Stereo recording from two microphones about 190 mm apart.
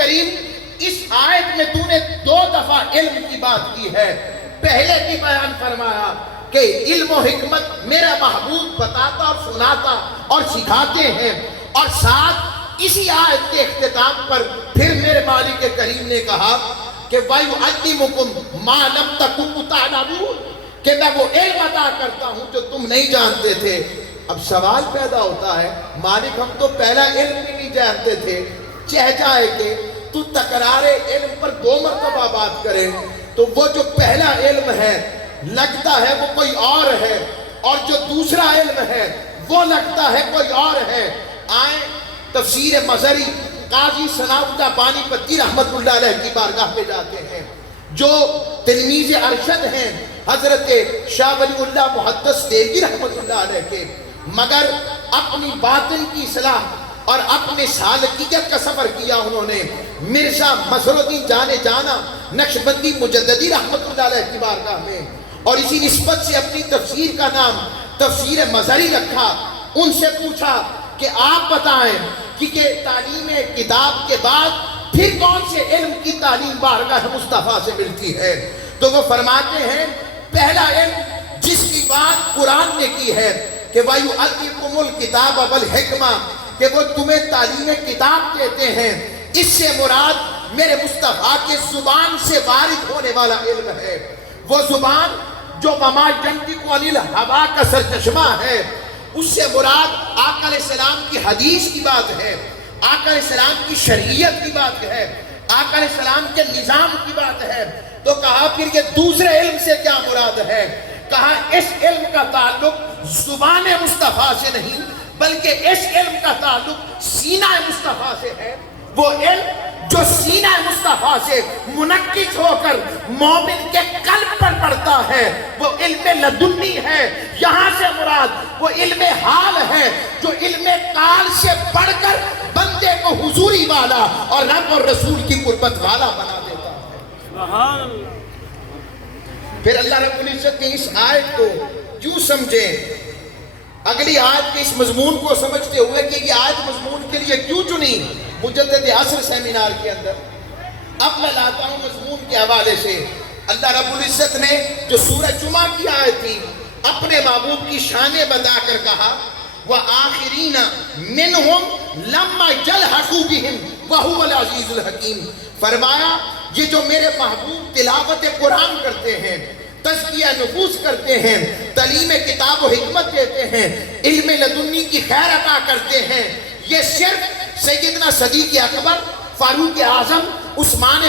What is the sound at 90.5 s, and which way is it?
A man's voice, 20° left (ahead or behind).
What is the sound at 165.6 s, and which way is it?
A man's voice, 25° left (ahead or behind).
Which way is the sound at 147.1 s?
5° left (ahead or behind).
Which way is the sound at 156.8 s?
60° left (ahead or behind).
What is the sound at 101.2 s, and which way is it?
A woman's voice, 60° right (ahead or behind).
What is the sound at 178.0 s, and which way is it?
A man's voice, 20° left (ahead or behind).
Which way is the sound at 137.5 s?
30° left (ahead or behind).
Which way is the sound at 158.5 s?
45° left (ahead or behind).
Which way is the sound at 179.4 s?
20° left (ahead or behind).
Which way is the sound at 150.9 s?
35° right (ahead or behind).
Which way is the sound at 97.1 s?
10° left (ahead or behind).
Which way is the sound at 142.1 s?
60° left (ahead or behind).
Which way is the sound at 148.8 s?
25° right (ahead or behind).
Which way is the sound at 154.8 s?
35° left (ahead or behind).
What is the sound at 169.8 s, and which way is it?
A man's voice, 25° left (ahead or behind).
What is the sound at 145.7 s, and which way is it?
Speech, 25° left (ahead or behind).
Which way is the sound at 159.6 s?
45° left (ahead or behind).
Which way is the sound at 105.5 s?
60° right (ahead or behind).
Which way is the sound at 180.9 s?
20° left (ahead or behind).